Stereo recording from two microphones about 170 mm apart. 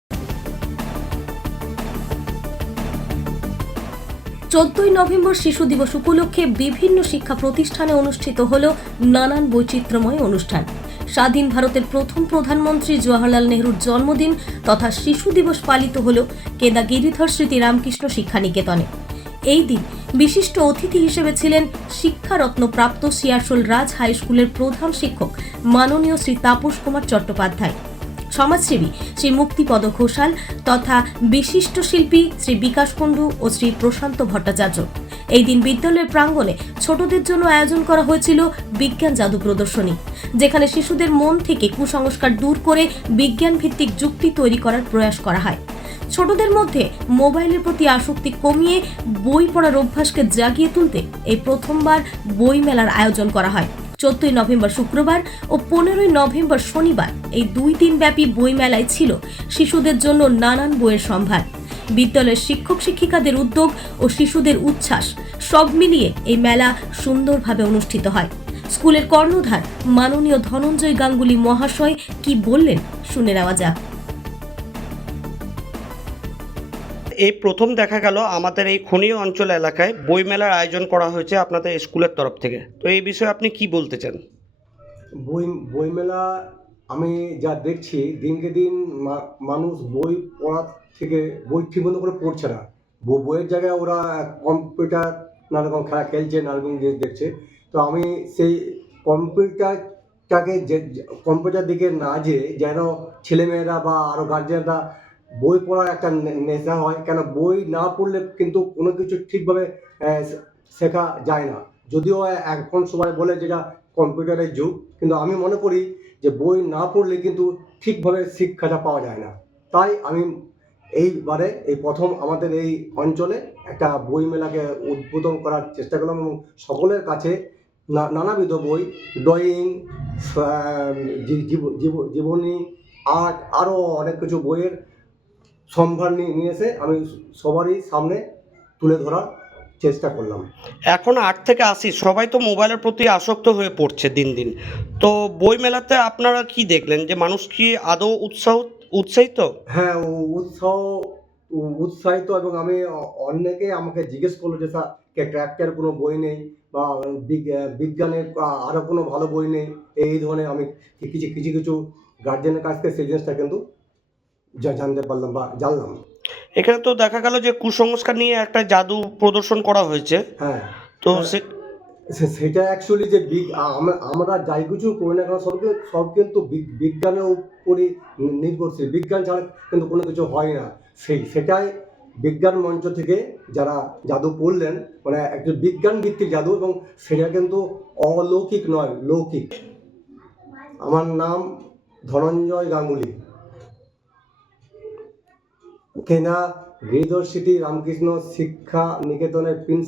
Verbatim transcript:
চোদ্দই নভেম্বর শিশু দিবস উপলক্ষে বিভিন্ন শিক্ষা প্রতিষ্ঠানে অনুষ্ঠিত হল নানান বৈচিত্র্যময় অনুষ্ঠান। স্বাধীন ভারতের প্রথম প্রধানমন্ত্রী জওহরলাল নেহরুর জন্মদিন তথা শিশু দিবস পালিত হল কেদা গিরিধর স্মৃতি রামকৃষ্ণ শিক্ষা নিকেতনে। এই দিন বিশিষ্ট অতিথি হিসেবে ছিলেন শিক্ষারত্নপ্রাপ্ত সিয়ারশোল রাজ হাই স্কুলের প্রধান শিক্ষক মাননীয় শ্রী তাপস কুমার চট্টোপাধ্যায়, সমাজসেবী শ্রী মুক্তিপদ ঘোষাল তথা বিশিষ্ট শিল্পী শ্রী বিকাশ কুণ্ডু ও শ্রী প্রশান্ত ভট্টাচার্য। এই দিন বিদ্যালয়ের প্রাঙ্গণে ছোটদের জন্য আয়োজন করা হয়েছিল বিজ্ঞান জাদু প্রদর্শনী, যেখানে শিশুদের মন থেকে কুসংস্কার দূর করে বিজ্ঞান ভিত্তিক যুক্তি তৈরি করার প্রয়াস করা হয়। ছোটদের মধ্যে মোবাইলের প্রতি আসক্তি কমিয়ে বই পড়ার অভ্যাসকে জাগিয়ে তুলতে এই প্রথমবার বই মেলার আয়োজন করা হয়। চোদ্দই নভেম্বর শুক্রবার ও পনেরোই নভেম্বর শনিবার এই দুই দিন ব্যাপী বই মেলায় ছিল শিশুদের জন্য নানান বইয়ের সম্ভার। বিদ্যালয়ের শিক্ষক শিক্ষিকাদের উদ্যোগ ও শিশুদের উচ্ছ্বাস সব মিলিয়ে এই মেলা সুন্দরভাবে অনুষ্ঠিত হয়। স্কুলের কর্ণধার মাননীয় ধনঞ্জয় গাঙ্গুলি মহাশয় কি বললেন শুনে নেওয়া যাক। এই প্রথম দেখা গেল আমাদের এই খনিজ অঞ্চল এলাকায় বইমেলার আয়োজন করা হয়েছে আপনাদের স্কুলের তরফ থেকে, তো এই বিষয়ে আপনি কি বলতে চান? বই বইমেলা আমি যা দেখছি দিনকে দিন মানুষ বই পড়ার থেকে বই ঠিক মতো করে পড়ছে না, বইয়ের জায়গায় ওরা কম্পিউটার নানা রকম খেলা খেলছে, নানা রকম জিনিস দেখছে। তো আমি সেই কম্পিউটারটাকে যে কম্পিউটার দিকে না যেয়ে যেন ছেলেমেয়েরা বা আরও গার্জিয়ানরা বই পড়ার একটা নেশা হয়, কেন বই না পড়লে কিন্তু কোনো কিছু ঠিকভাবে শেখা যায় না। যদিও এখন সবাই বলে যেটা কম্পিউটারের যুগ, কিন্তু আমি মনে করি যে বই না পড়লে কিন্তু ঠিকভাবে শিক্ষাটা পাওয়া যায় না। তাই আমি এইবারে এই প্রথম আমাদের এই অঞ্চলে একটা বই মেলাকে উদ্বোধন করার চেষ্টা করলাম এবং সকলের কাছে নানাবিধ বই, ড্রয়িং, জীবনী, আর্ট, আরও অনেক কিছু বইয়ের সম্ভার নিয়ে এসে আমি সবারই সামনে তুলে ধরার চেষ্টা করলাম। এখন আট থেকে আশি সবাই তো মোবাইলের প্রতি আসক্ত হয়ে পড়ছে দিন দিন, তো বই মেলাতে আপনারা কি দেখলেন যে মানুষ কি আদৌ উৎসাহ উৎসাহিত? হ্যাঁ, উৎসাহ উৎসাহিত এবং আমি অনেকে আমাকে জিজ্ঞেস করলো যে স্যার ক্যারেক্টার কোনো বই নেই বা বিজ্ঞানের আরও কোনো ভালো বই নেই, এই ধরনের আমি কিছু কিছু কিছু গার্জেনের কাছ থেকে সেই জিনিসটা কিন্তু যা জানতে পারলাম বা জানলাম। এখানে তো দেখা গেল যে কুসংস্কার নিয়ে একটা জাদু প্রদর্শন করা হয়েছে। হ্যাঁ, তো সেটা অ্যাকচুয়ালি যে আমরা যাই কিছু করি না কেন সব সব কিন্তু বিজ্ঞানের উপরই নির্ভরশীল, বিজ্ঞান ছাড়া কিন্তু কোনো কিছু হয় না। সেই সেটাই বিজ্ঞান মঞ্চ থেকে যারা জাদু করলেন, মানে একটা বিজ্ঞান ভিত্তিক জাদু, এবং সেটা কিন্তু অলৌকিক নয়, লৌকিক। আমার নাম ধনঞ্জয় গাঙ্গুলি, কেনা গিরিধর স্মৃতি রামকৃষ্ণ শিক্ষা নিকেতনের প্রিন্সিপাল।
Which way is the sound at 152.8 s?
10° right (ahead or behind).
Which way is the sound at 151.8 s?
30° right (ahead or behind).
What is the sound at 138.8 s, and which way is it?
Speech, centre (ahead or behind).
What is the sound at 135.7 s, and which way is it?
Speech, centre (ahead or behind).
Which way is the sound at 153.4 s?
35° right (ahead or behind).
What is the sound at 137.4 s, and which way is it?
Speech, 10° right (ahead or behind).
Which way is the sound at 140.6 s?
15° right (ahead or behind).